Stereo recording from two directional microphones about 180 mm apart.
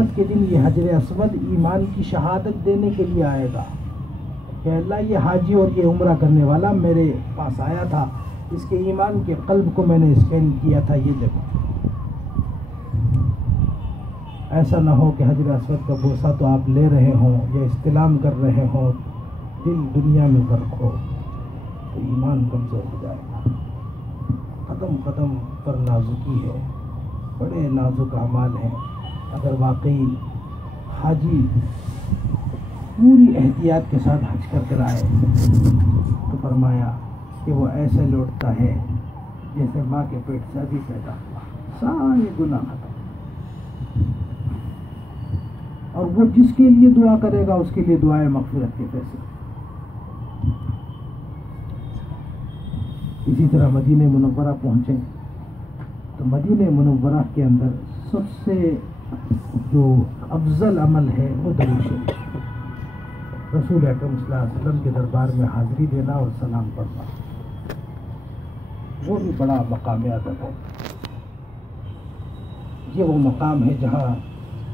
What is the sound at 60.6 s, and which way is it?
Speech, centre (ahead or behind).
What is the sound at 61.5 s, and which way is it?
Speech, 40° left (ahead or behind).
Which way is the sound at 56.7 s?
10° left (ahead or behind).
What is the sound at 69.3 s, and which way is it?
Speech, centre (ahead or behind).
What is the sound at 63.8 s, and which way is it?
Speech, centre (ahead or behind).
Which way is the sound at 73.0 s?
10° right (ahead or behind).